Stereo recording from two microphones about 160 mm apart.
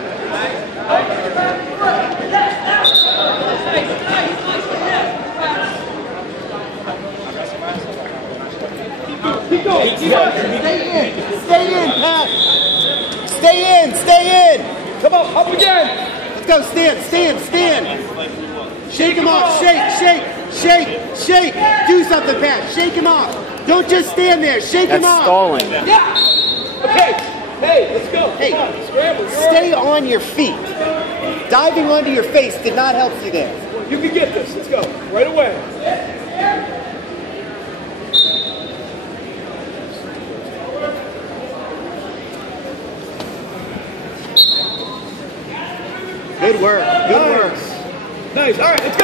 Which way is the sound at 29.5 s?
60° left (ahead or behind).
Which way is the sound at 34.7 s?
60° left (ahead or behind).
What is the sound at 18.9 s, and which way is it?
A man's voice, 60° left (ahead or behind).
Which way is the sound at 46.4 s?
55° left (ahead or behind).